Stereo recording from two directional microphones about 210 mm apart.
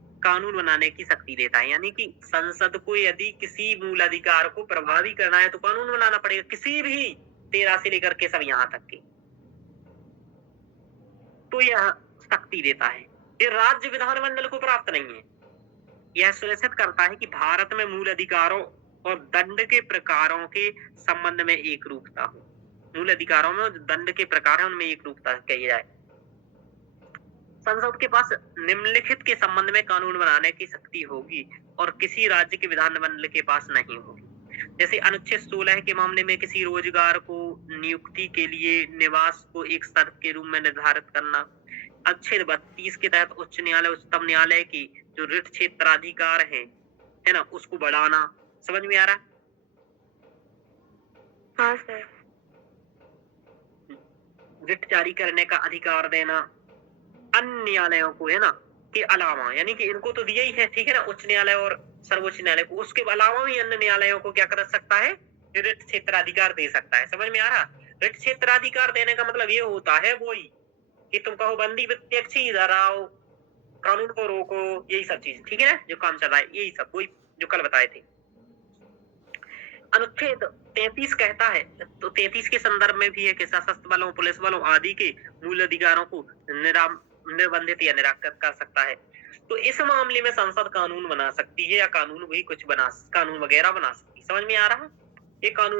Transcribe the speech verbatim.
कानून बनाने की शक्ति देता है। यानी कि संसद को यदि किसी मूल अधिकार को प्रभावी करना है तो कानून बनाना पड़ेगा, किसी भी तेरह से लेकर के सब यहाँ तक के, तो यह शक्ति देता है। ये राज्य विधानमंडल को प्राप्त नहीं है। यह सुनिश्चित करता है कि भारत में मूल अधिकारों और दंड के प्रकारों के संबंध में एक रूपता हो। मूल अधिकारों में दंड के प्रकार है उनमें एक रूपता कही जाए। संसद के पास निम्नलिखित के संबंध में कानून बनाने की शक्ति होगी और किसी राज्य के विधानमंडल के पास नहीं होगी। जैसे अनुच्छेद सोलह के मामले में किसी रोजगार को नियुक्ति के लिए निवास को एक शर्त के रूप में निर्धारित करना। अनुच्छेद बत्तीस के तहत उच्च न्यायालय उच्चतम न्यायालय की जो रिट क्षेत्राधिकार है है ना, उसको बढ़ाना। समझ में आ रहा? हाँ सर। रिट जारी करने का अधिकार देना अन्य न्यायालयों को, है ना, के अलावा, यानी कि इनको तो दिया ही है, ठीक है ना, उच्च न्यायालय और सर्वोच्च न्यायालय को, उसके अलावा भी अन्य न्यायालयों को क्या कर सकता है? रिट क्षेत्राधिकार दे सकता है। समझ में आ रहा? रिट क्षेत्राधिकार देने का मतलब ये होता है वही कि तुम कहो बंदी प्रत्यक्ष इधर आओ, कानून को रोको, यही सब चीज, ठीक है ना, जो काम चल रहा है, यही सब वही जो कल बताए थे। अनुच्छेद तैंतीस कहता है, तो तैंतीस के संदर्भ में भी है कि सशस्त्र बलों, पुलिस बलों आदि के मूल अधिकारों को निराम निर्बंधित या निराकृत कर सकता है। तो इस मामले में संसद कानून बना सकती है या कानून वही कुछ बना कानून वगैरह बना सकती है। समझ में आ रहा है? ये कानून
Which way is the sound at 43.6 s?
40° right (ahead or behind).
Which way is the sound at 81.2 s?
45° right (ahead or behind).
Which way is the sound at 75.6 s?
40° right (ahead or behind).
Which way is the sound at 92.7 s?
40° right (ahead or behind).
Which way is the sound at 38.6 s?
40° right (ahead or behind).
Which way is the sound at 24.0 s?
40° right (ahead or behind).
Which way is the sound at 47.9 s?
45° right (ahead or behind).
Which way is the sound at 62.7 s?
45° right (ahead or behind).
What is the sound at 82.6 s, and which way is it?
A man's voice, 40° right (ahead or behind).